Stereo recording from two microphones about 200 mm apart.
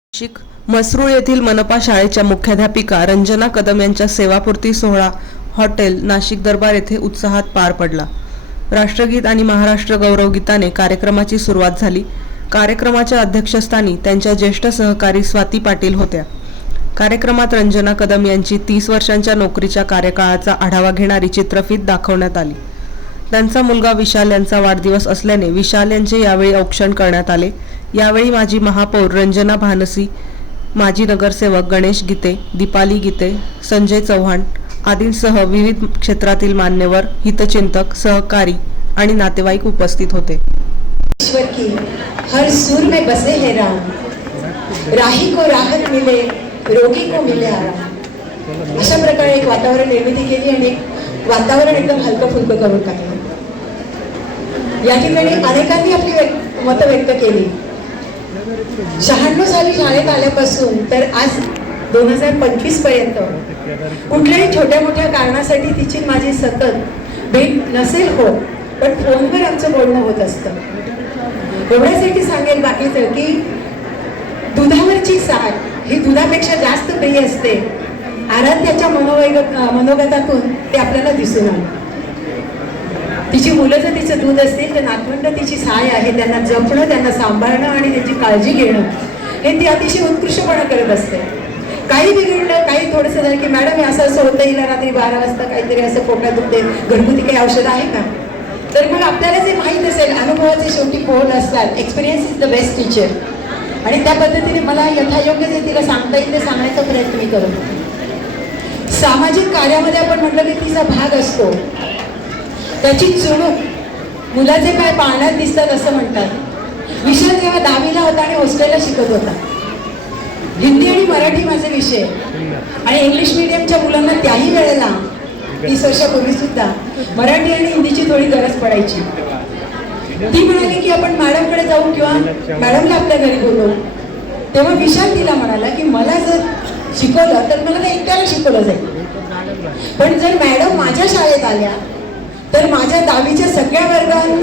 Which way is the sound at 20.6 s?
60° left (ahead or behind).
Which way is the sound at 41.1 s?
Centre (ahead or behind).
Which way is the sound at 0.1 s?
60° left (ahead or behind).